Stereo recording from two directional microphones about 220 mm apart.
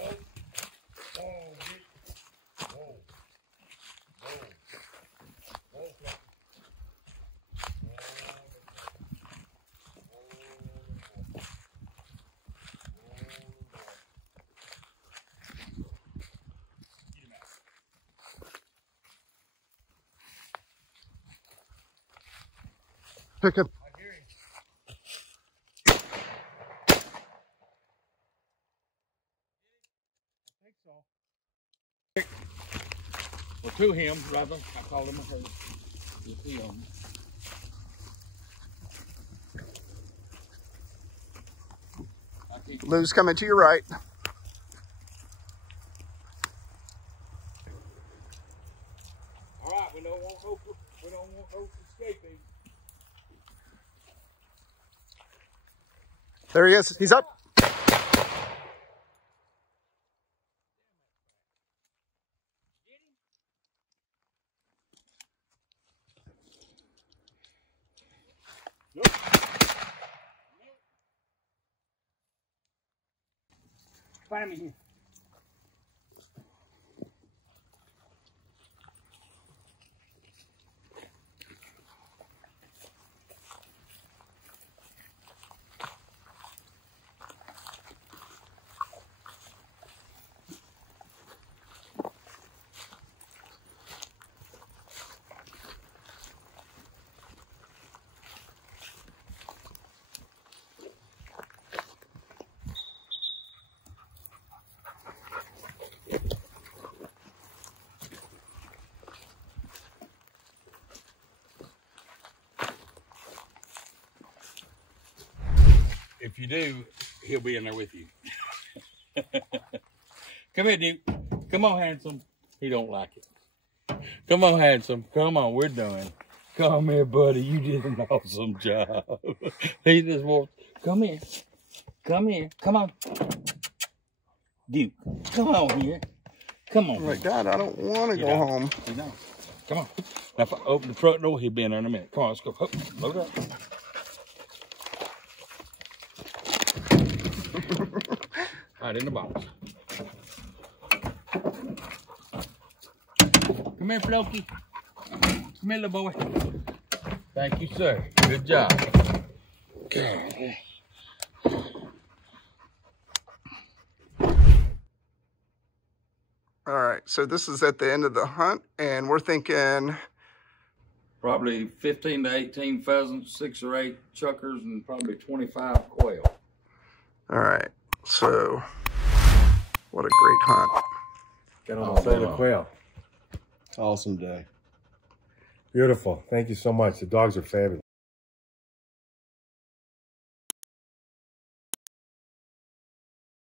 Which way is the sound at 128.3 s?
35° right (ahead or behind).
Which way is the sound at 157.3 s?
15° right (ahead or behind).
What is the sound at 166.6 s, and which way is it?
Speech, 5° right (ahead or behind).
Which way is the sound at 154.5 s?
15° right (ahead or behind).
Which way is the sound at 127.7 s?
10° right (ahead or behind).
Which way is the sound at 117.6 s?
30° right (ahead or behind).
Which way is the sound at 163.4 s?
20° right (ahead or behind).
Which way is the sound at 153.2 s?
30° right (ahead or behind).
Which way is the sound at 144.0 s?
25° right (ahead or behind).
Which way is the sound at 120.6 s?
35° right (ahead or behind).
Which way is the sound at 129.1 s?
35° right (ahead or behind).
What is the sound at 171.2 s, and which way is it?
Speech, 40° right (ahead or behind).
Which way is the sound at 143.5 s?
40° right (ahead or behind).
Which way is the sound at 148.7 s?
20° right (ahead or behind).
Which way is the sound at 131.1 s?
30° right (ahead or behind).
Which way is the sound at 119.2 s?
35° right (ahead or behind).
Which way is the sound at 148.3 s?
5° right (ahead or behind).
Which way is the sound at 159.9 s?
50° right (ahead or behind).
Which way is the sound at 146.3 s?
25° right (ahead or behind).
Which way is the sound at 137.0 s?
10° right (ahead or behind).